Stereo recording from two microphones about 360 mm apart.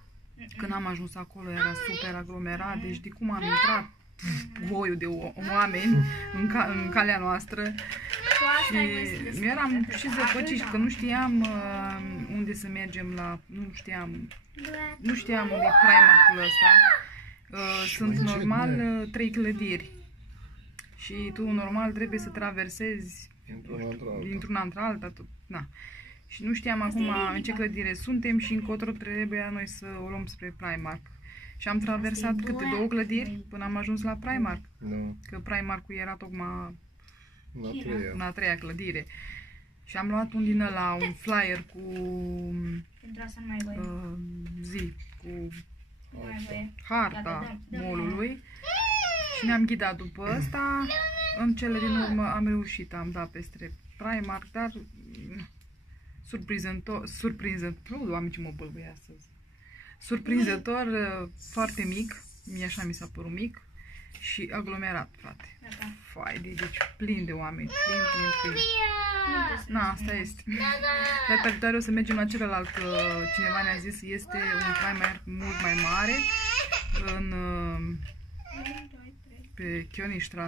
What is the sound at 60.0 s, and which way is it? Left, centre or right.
A child's voice, centre.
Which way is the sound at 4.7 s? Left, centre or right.
Centre.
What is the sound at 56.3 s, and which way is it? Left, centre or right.
A child's voice, centre.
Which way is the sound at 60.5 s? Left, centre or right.
Centre.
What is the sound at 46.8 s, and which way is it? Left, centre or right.
A child's voice, centre.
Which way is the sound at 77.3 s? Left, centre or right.
Centre.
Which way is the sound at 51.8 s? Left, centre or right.
Left.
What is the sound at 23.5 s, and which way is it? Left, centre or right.
Speech, right.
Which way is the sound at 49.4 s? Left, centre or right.
Centre.